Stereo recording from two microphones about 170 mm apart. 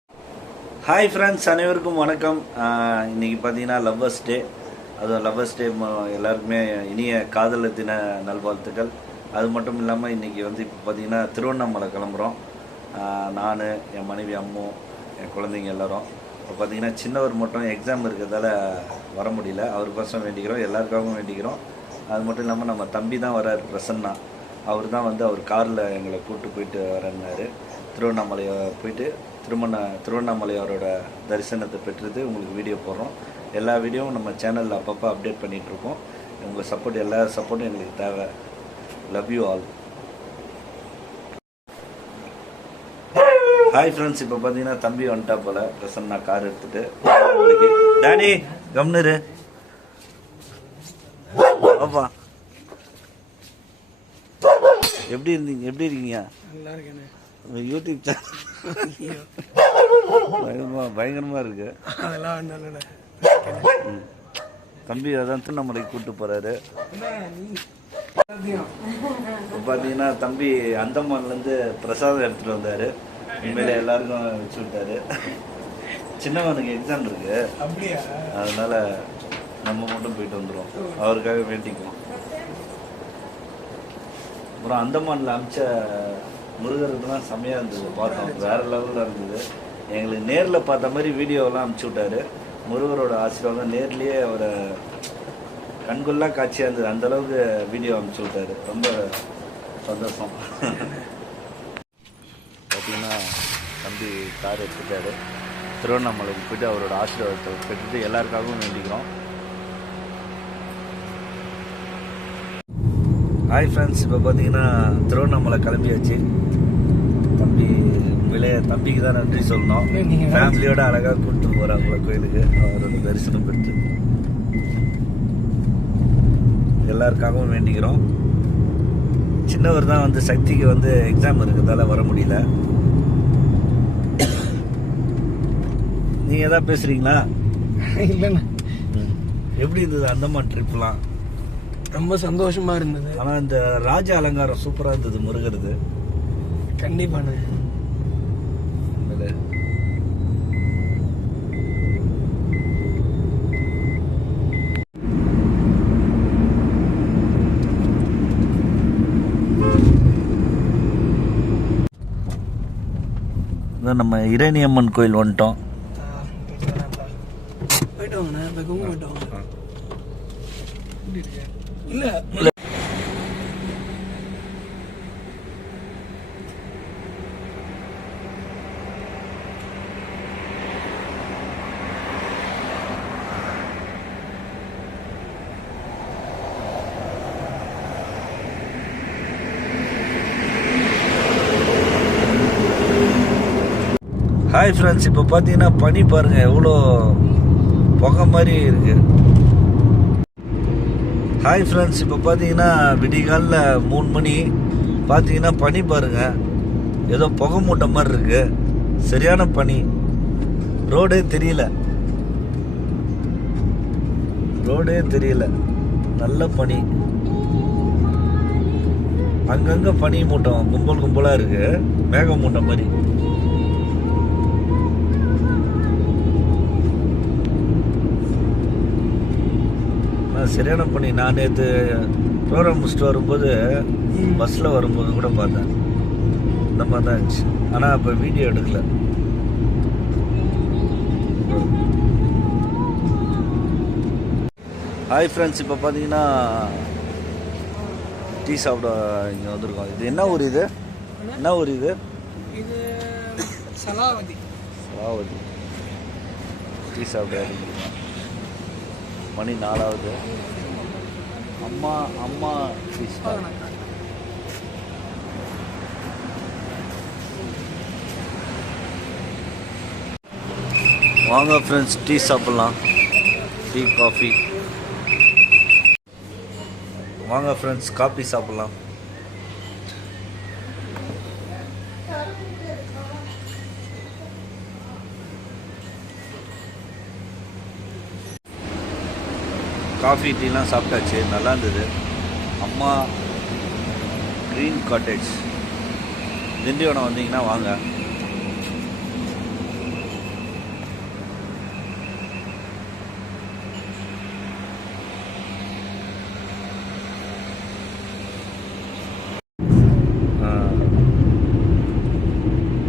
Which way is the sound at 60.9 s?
15° right (ahead or behind).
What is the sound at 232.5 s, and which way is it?
Speech, centre (ahead or behind).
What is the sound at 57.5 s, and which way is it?
Speech, 25° right (ahead or behind).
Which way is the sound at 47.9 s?
Centre (ahead or behind).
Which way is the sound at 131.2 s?
15° right (ahead or behind).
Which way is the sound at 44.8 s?
10° right (ahead or behind).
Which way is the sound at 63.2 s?
55° left (ahead or behind).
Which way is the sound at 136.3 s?
30° right (ahead or behind).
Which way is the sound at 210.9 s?
Centre (ahead or behind).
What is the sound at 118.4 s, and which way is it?
Speech, 30° right (ahead or behind).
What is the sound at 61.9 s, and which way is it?
A man's voice, 15° left (ahead or behind).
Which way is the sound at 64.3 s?
10° right (ahead or behind).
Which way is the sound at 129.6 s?
5° right (ahead or behind).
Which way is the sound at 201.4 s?
Centre (ahead or behind).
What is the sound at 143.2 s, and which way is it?
Speech, 40° right (ahead or behind).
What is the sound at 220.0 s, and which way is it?
Speech, centre (ahead or behind).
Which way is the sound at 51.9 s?
5° right (ahead or behind).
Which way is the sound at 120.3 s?
15° right (ahead or behind).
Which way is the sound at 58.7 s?
20° left (ahead or behind).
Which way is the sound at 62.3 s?
Centre (ahead or behind).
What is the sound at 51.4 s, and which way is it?
Dog, 5° left (ahead or behind).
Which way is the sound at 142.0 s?
30° left (ahead or behind).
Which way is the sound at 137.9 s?
20° left (ahead or behind).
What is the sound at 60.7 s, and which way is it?
Speech, 30° right (ahead or behind).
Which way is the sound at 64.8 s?
15° right (ahead or behind).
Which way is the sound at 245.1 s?
10° right (ahead or behind).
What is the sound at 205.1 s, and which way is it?
Speech, centre (ahead or behind).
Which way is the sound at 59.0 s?
10° left (ahead or behind).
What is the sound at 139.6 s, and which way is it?
Speech, 35° right (ahead or behind).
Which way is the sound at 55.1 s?
5° right (ahead or behind).